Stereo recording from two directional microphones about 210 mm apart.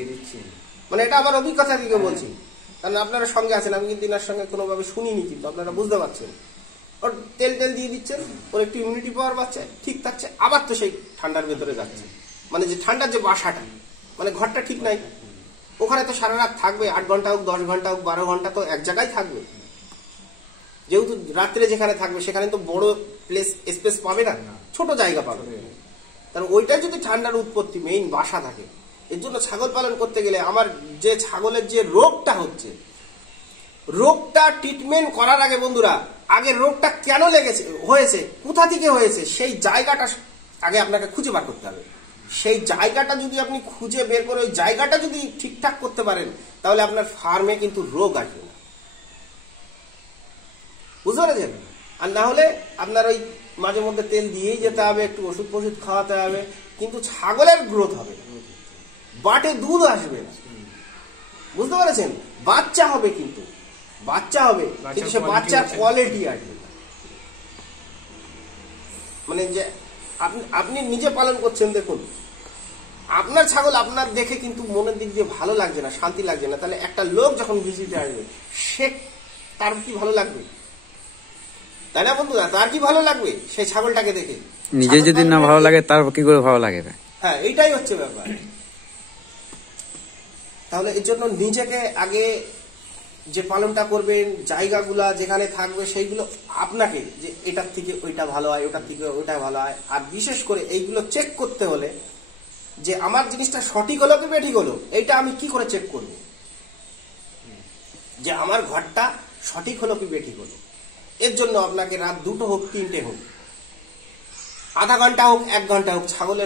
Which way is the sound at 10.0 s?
20° right (ahead or behind).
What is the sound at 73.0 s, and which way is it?
A man's voice, 20° right (ahead or behind).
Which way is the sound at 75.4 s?
20° right (ahead or behind).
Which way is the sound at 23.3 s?
20° right (ahead or behind).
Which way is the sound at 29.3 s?
20° right (ahead or behind).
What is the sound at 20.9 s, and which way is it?
Speech, 20° right (ahead or behind).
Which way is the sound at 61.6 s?
20° right (ahead or behind).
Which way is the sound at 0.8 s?
20° right (ahead or behind).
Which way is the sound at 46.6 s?
20° right (ahead or behind).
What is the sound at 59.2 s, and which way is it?
A man's voice, 15° right (ahead or behind).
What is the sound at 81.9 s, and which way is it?
A man's voice, 20° right (ahead or behind).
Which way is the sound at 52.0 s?
20° right (ahead or behind).